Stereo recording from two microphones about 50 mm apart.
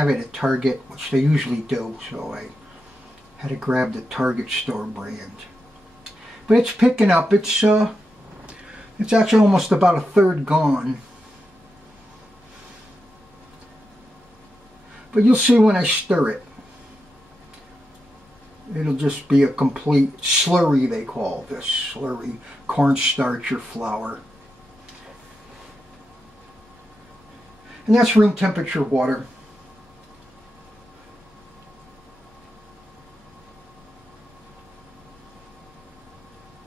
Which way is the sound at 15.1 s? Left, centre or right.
Right.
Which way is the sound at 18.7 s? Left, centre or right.
Centre.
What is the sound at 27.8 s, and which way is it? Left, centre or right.
Speech, centre.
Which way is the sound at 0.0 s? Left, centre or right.
Centre.